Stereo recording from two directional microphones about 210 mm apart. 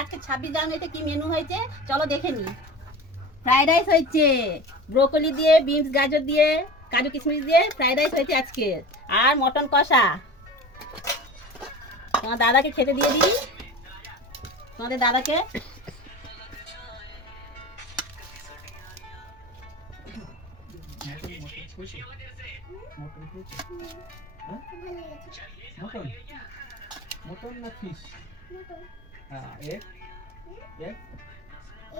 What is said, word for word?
আজকে ছাব্বিশ জানুয়ারিতে কি মেনু হয়েছে চলো দেখে নি। ফ্রাইড রাইস হয়েছে, ব্রোকলি দিয়ে, বিনস গাজর দিয়ে, কাজু কিশমিশ দিয়ে ফ্রাইড রাইস হয়েছে আজকে। আর মটন কষা। তোমার দাদাকে খেতে দিয়ে দিই, তোমাদের দাদাকে। মটন না ফিশ? হ্যাঁ, এক এক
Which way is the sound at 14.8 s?
20° left (ahead or behind).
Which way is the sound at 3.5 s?
45° left (ahead or behind).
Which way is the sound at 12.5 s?
60° left (ahead or behind).